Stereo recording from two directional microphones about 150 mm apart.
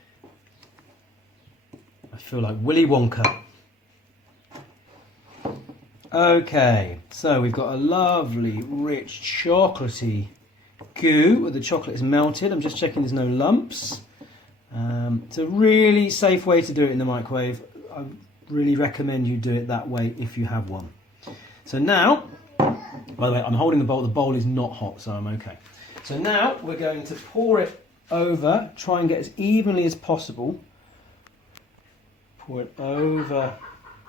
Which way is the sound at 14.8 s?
30° left (ahead or behind).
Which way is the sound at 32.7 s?
50° left (ahead or behind).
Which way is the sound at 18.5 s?
25° left (ahead or behind).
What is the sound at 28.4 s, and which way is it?
Speech, 30° left (ahead or behind).